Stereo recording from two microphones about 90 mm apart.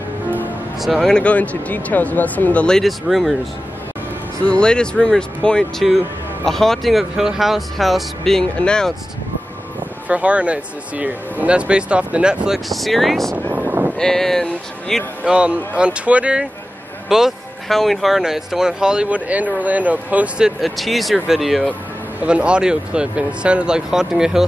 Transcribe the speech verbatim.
So I'm gonna go into details about some of the latest rumors. So the latest rumors point to a Haunting of Hill House house being announced for Horror Nights this year. And that's based off the Netflix series. And you um, on Twitter, both Halloween Horror Nights, the one in Hollywood and Orlando, posted a teaser video of an audio clip, and it sounded like Haunting of Hill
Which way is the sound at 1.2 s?
15° left (ahead or behind).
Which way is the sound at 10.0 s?
15° right (ahead or behind).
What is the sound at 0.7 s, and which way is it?
Speech, centre (ahead or behind).